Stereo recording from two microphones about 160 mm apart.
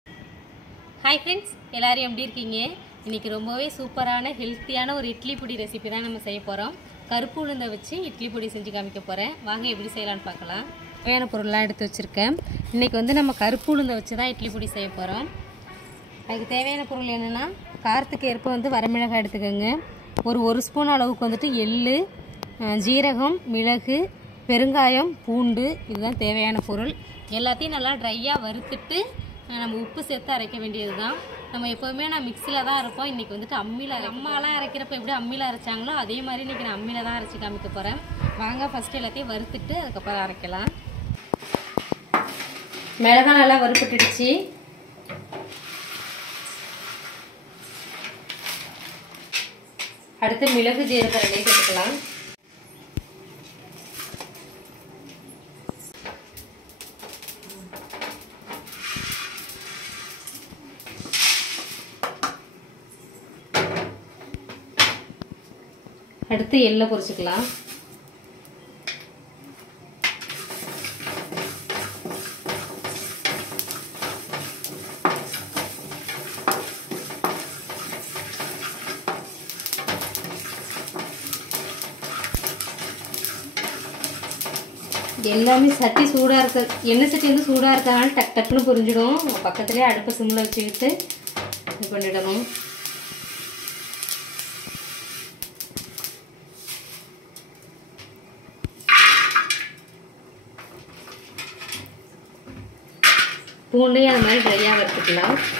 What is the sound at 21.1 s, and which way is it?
A woman's voice, 20° left (ahead or behind).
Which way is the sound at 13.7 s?
35° right (ahead or behind).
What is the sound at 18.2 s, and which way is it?
A woman's voice, 15° left (ahead or behind).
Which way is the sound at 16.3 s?
30° right (ahead or behind).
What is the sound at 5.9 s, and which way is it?
A woman's voice, 35° right (ahead or behind).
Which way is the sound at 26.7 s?
5° left (ahead or behind).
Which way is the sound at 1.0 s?
30° right (ahead or behind).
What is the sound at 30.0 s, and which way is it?
A woman's voice, 30° right (ahead or behind).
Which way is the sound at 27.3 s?
30° right (ahead or behind).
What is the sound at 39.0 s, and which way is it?
Speech, 35° right (ahead or behind).